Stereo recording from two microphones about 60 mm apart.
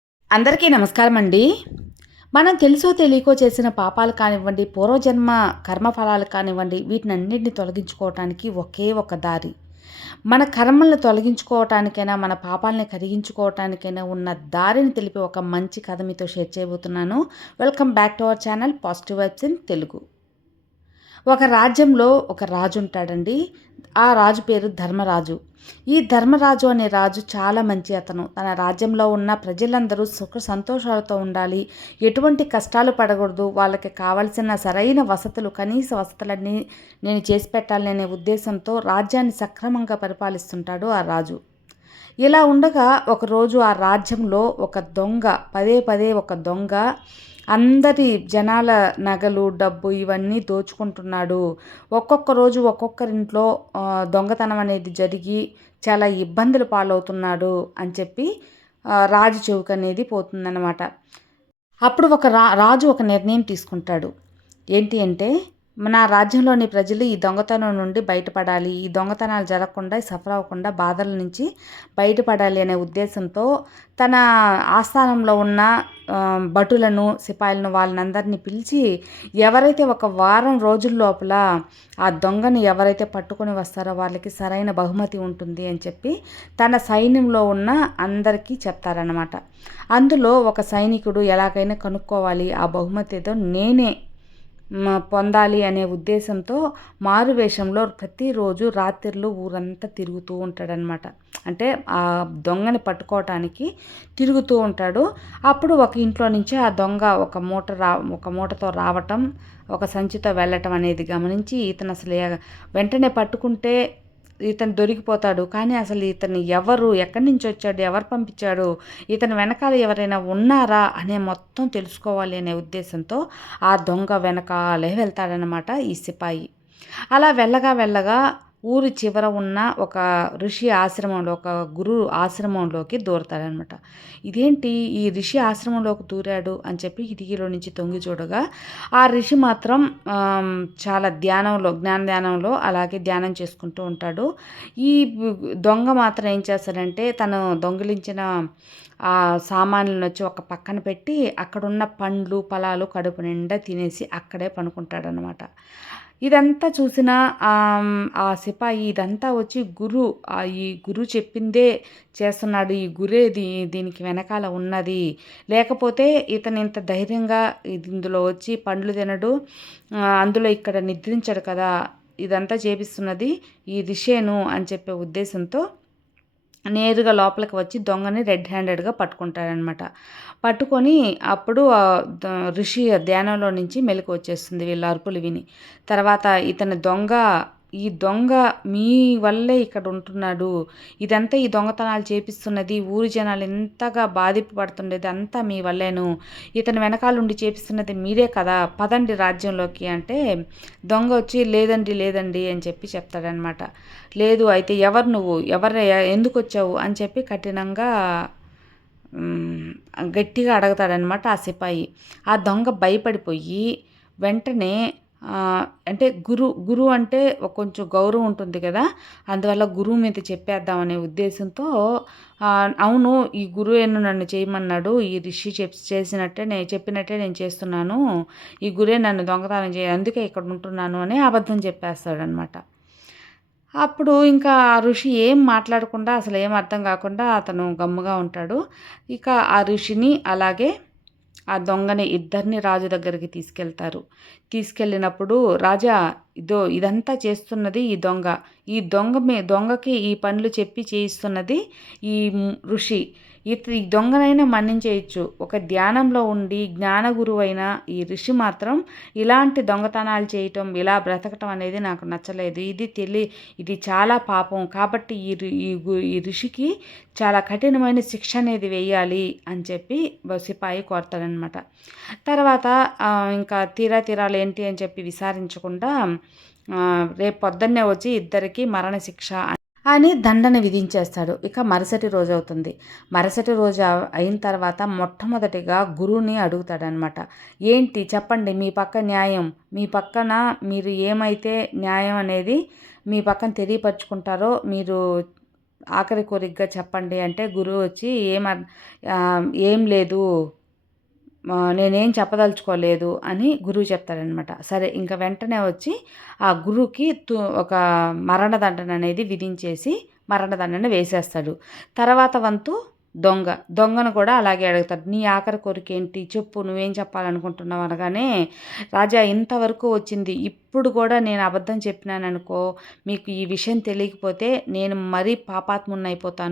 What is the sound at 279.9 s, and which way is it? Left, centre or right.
A woman's voice, left.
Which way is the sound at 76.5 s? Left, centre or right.
Left.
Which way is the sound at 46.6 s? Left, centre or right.
Left.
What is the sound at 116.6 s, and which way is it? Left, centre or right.
A woman's voice, left.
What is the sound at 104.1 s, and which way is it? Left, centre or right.
Speech, left.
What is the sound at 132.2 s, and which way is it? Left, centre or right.
Speech, centre.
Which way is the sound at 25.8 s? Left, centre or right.
Left.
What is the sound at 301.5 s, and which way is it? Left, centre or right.
A woman's voice, left.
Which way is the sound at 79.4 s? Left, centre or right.
Left.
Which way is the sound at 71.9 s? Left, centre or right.
Left.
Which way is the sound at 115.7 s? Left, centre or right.
Centre.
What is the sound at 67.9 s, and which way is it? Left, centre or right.
A woman's voice, left.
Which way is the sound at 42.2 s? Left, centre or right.
Left.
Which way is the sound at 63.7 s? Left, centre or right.
Left.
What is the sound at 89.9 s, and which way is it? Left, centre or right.
A woman's voice, left.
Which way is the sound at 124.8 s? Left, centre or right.
Centre.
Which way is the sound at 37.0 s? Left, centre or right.
Left.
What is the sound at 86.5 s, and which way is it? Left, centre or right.
A woman's voice, left.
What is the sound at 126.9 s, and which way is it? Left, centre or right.
Speech, left.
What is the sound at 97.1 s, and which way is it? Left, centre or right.
Speech, left.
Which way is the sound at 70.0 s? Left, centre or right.
Left.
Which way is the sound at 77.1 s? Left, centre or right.
Left.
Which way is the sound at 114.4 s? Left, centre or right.
Centre.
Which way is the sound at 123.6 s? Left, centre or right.
Left.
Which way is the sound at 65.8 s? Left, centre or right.
Left.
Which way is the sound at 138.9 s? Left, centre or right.
Left.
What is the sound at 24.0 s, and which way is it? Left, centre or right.
A woman's voice, left.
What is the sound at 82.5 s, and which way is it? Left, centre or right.
A woman's voice, left.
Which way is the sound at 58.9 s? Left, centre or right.
Left.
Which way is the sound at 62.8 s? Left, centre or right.
Left.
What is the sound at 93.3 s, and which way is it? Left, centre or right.
Speech, left.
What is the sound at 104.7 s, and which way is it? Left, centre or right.
Speech, left.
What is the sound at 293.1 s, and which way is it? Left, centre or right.
A woman's voice, left.